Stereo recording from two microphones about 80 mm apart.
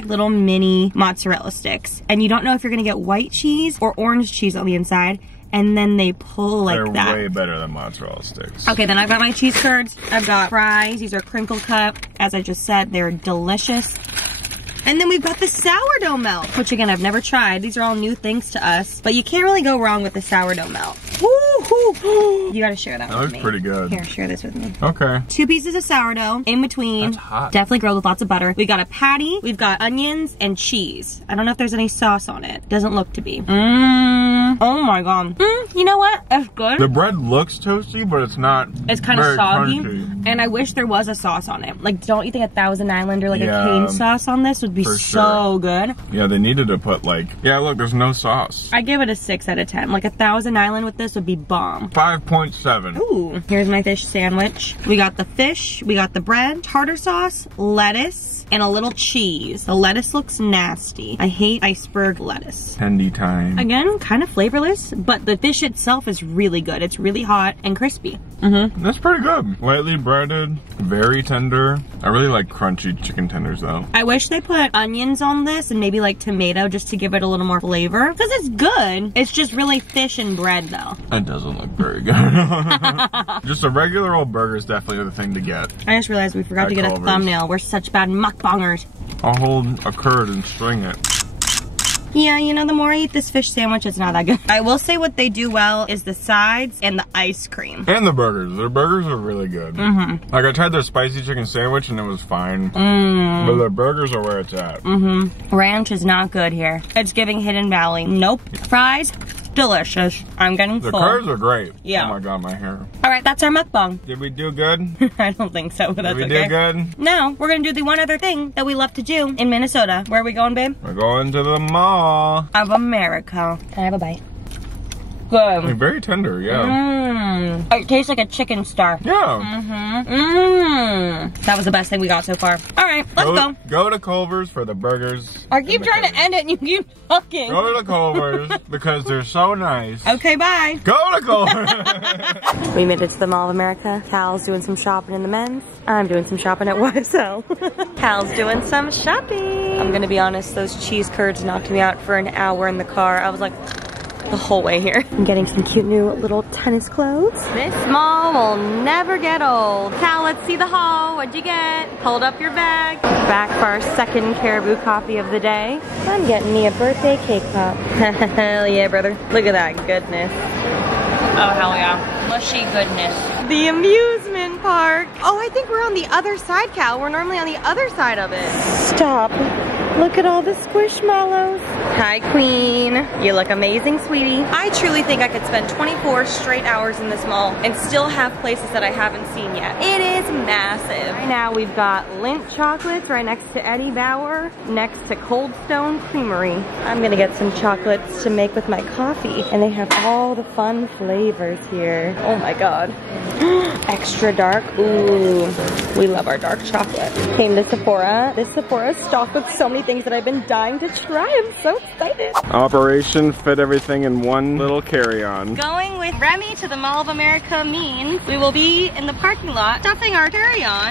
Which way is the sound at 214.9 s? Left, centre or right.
Centre.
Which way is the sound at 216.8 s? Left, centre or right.
Centre.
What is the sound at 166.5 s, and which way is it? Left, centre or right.
Speech, left.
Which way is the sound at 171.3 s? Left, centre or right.
Centre.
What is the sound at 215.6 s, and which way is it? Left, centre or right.
Speech, centre.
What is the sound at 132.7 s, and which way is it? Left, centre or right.
Speech, left.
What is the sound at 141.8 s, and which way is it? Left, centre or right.
A woman's voice, left.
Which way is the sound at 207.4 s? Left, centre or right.
Left.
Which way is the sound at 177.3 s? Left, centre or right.
Centre.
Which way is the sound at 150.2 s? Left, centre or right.
Centre.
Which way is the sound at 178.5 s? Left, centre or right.
Right.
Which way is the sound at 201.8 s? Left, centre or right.
Left.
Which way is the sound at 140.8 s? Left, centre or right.
Right.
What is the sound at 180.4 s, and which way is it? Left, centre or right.
A woman's voice, right.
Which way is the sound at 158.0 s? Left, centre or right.
Centre.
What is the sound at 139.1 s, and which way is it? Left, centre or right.
Speech, right.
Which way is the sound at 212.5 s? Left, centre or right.
Right.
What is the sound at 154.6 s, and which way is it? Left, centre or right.
Speech, centre.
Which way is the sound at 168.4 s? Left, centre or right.
Centre.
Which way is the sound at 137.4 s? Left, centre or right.
Right.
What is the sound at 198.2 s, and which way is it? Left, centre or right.
Speech, centre.